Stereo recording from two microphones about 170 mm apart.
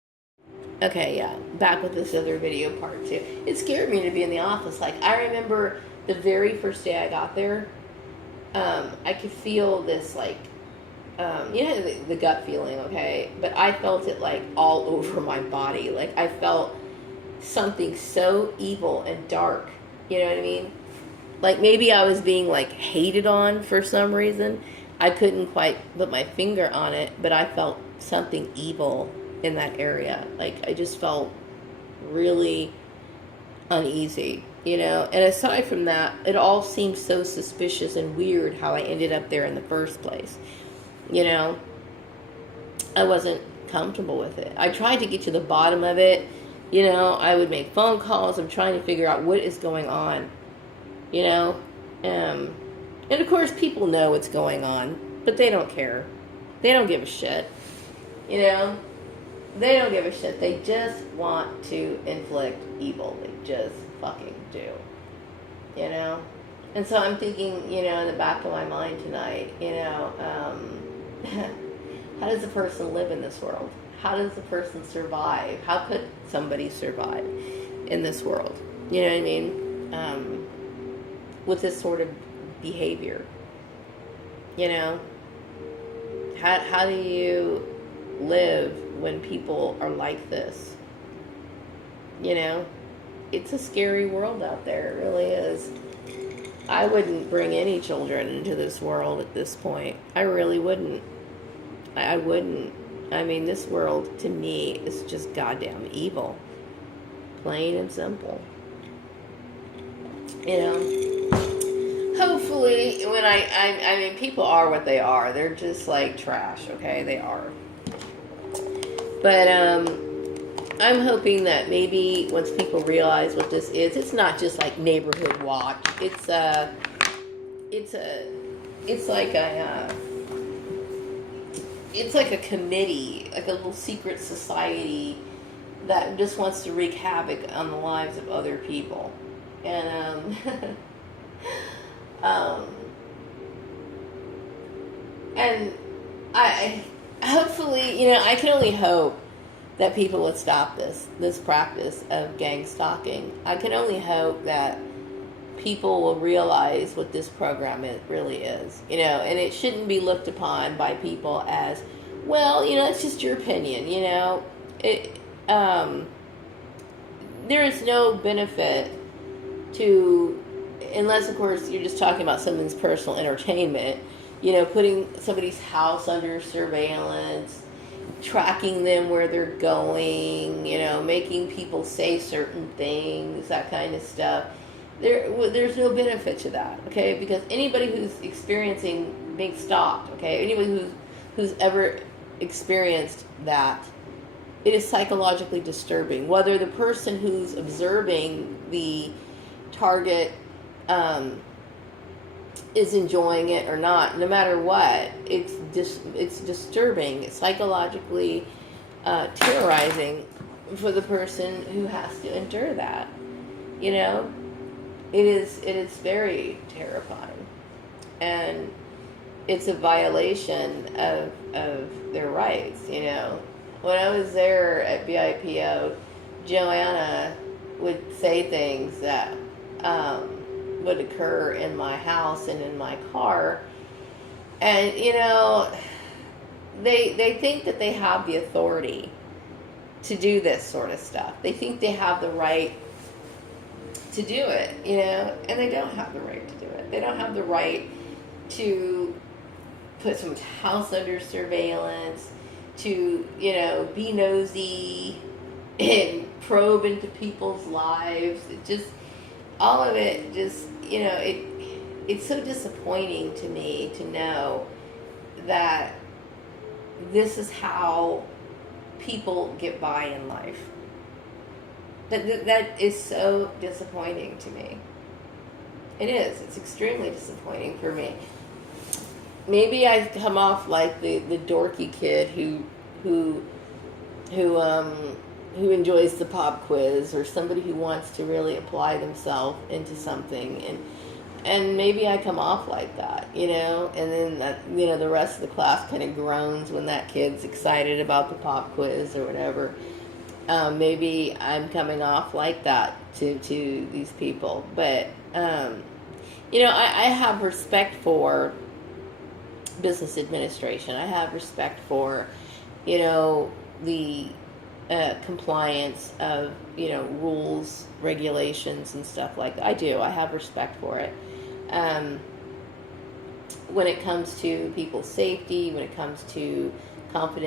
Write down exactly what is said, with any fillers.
Okay, yeah, back with this other video part two. It scared me to be in the office. Like, I remember the very first day I got there, um, I could feel this, like, um, you know, the, the gut feeling, okay? But I felt it, like, all over my body. Like, I felt something so evil and dark, you know what I mean? Like, maybe I was being, like, hated on for some reason. I couldn't quite put my finger on it, but I felt something evil in that area. Like, I just felt really uneasy, you know? And aside from that, it all seemed so suspicious and weird how I ended up there in the first place. You know? I wasn't comfortable with it. I tried to get to the bottom of it. You know, I would make phone calls. I'm trying to figure out what is going on. You know? Um, and of course, people know what's going on, but they don't care. They don't give a shit. You know? They don't give a shit. They just want to inflict evil. They just fucking do. You know? And so I'm thinking, you know, in the back of my mind tonight, you know, um, how does a person live in this world? How does a person survive? How could somebody survive in this world? You know what I mean? Um, with this sort of behavior. You know? How, how do you live when people are like this? You know, it's a scary world out there. It really is. I wouldn't bring any children into this world at this point. I really wouldn't. I wouldn't. I mean, this world to me is just goddamn evil. Plain and simple. You know, hopefully when I, I, I mean, people are what they are. They're just like trash, okay? They are. But um, I'm hoping that maybe once people realize what this is, it's not just like neighborhood watch. It's a, it's a, it's like a, uh, it's like a committee, like a little secret society that just wants to wreak havoc on the lives of other people. And um, um, and I. Hopefully, you know, I can only hope that people would stop this, this practice of gang stalking. I can only hope that people will realize what this program is, really is, you know, and it shouldn't be looked upon by people as, well, you know, it's just your opinion, you know. It, um, there is no benefit to, unless of course you're just talking about someone's personal entertainment, you know, putting somebody's house under surveillance, tracking them where they're going, you know, making people say certain things, that kind of stuff. There, there's no benefit to that, okay? Because anybody who's experiencing being stalked, okay, anybody who's who's ever experienced that, it is psychologically disturbing. Whether the person who's observing the target um, is enjoying it or not, no matter what, it's dis- it's disturbing. It's psychologically uh, terrorizing for the person who has to endure that. You know, it is it is very terrifying, and it's a violation of of their rights. You know, when I was there at B I P O, Joanna would say things that um, would occur in my house and in my car, and you know, they they think that they have the authority to do this sort of stuff. They think they have the right to do it, you know, and they don't have the right to do it. They don't have the right to put someone's house under surveillance, to, you know, be nosy and probe into people's lives. It just, all of it just, you know, it it's so disappointing to me to know that this is how people get by in life. That, that that is so disappointing to me. It is. It's extremely disappointing for me. Maybe I come off like the, the dorky kid who who who um who enjoys the pop quiz, or somebody who wants to really apply themselves into something, and and maybe I come off like that, you know, and then that, you know, the rest of the class kind of groans when that kid's excited about the pop quiz or whatever. Um, maybe I'm coming off like that to, to these people. But, um, you know, I, I have respect for business administration. I have respect for, you know, the uh, compliance of, you know, rules, regulations, and stuff like that. I do. I have respect for it. Um, when it comes to people's safety, when it comes to confidence,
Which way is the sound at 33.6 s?
45° right (ahead or behind).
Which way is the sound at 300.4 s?
40° right (ahead or behind).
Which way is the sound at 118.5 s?
40° right (ahead or behind).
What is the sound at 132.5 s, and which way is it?
Speech, 45° right (ahead or behind).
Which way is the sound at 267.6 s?
40° right (ahead or behind).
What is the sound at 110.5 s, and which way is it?
Speech, 40° right (ahead or behind).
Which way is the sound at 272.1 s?
50° right (ahead or behind).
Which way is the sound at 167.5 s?
40° right (ahead or behind).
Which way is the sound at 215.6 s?
40° right (ahead or behind).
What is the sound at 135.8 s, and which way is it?
Speech, 45° right (ahead or behind).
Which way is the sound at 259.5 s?
45° right (ahead or behind).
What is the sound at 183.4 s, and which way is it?
Speech, 40° right (ahead or behind).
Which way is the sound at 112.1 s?
40° right (ahead or behind).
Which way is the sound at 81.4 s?
40° right (ahead or behind).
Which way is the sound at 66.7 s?
45° right (ahead or behind).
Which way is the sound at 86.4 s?
40° right (ahead or behind).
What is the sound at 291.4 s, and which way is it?
Speech, 40° right (ahead or behind).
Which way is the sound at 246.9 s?
50° right (ahead or behind).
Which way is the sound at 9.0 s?
40° right (ahead or behind).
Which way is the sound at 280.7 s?
40° right (ahead or behind).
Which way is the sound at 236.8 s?
40° right (ahead or behind).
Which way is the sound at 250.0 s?
50° right (ahead or behind).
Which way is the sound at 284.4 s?
40° right (ahead or behind).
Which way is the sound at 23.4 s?
50° right (ahead or behind).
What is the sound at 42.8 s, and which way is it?
Speech, 40° right (ahead or behind).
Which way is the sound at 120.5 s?
45° right (ahead or behind).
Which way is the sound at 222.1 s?
40° right (ahead or behind).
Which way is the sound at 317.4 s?
40° right (ahead or behind).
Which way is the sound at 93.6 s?
45° right (ahead or behind).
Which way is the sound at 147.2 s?
40° right (ahead or behind).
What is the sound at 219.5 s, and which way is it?
A woman's voice, 40° right (ahead or behind).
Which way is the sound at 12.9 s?
40° right (ahead or behind).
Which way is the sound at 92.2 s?
40° right (ahead or behind).